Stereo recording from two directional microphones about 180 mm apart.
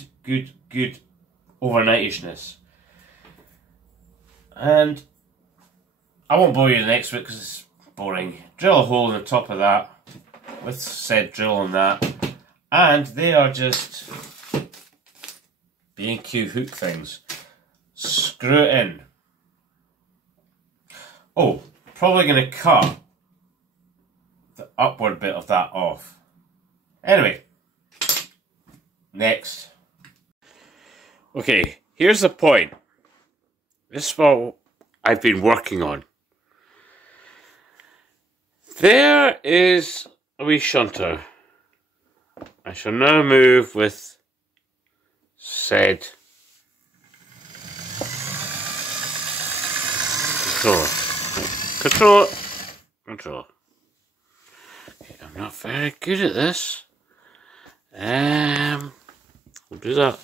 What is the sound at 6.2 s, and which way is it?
Speech, 15° right (ahead or behind).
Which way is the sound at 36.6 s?
5° left (ahead or behind).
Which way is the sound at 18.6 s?
15° right (ahead or behind).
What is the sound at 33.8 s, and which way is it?
Speech, centre (ahead or behind).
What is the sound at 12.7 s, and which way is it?
Speech, 15° right (ahead or behind).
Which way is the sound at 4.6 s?
15° right (ahead or behind).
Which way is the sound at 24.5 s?
15° right (ahead or behind).